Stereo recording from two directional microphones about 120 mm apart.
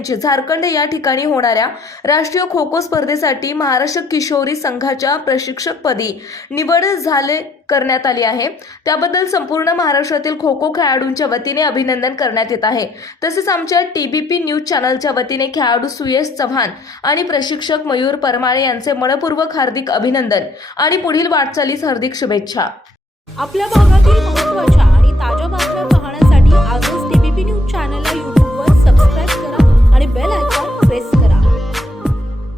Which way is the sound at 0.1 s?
30° left (ahead or behind).